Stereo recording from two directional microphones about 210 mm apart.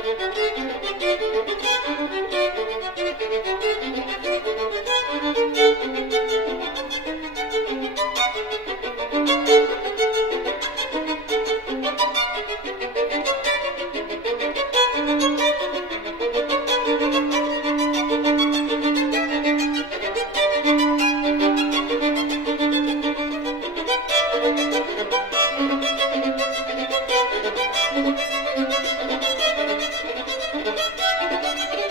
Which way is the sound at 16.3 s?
25° right (ahead or behind).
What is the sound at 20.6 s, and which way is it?
Violin, 30° right (ahead or behind).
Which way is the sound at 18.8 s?
35° right (ahead or behind).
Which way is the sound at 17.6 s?
30° right (ahead or behind).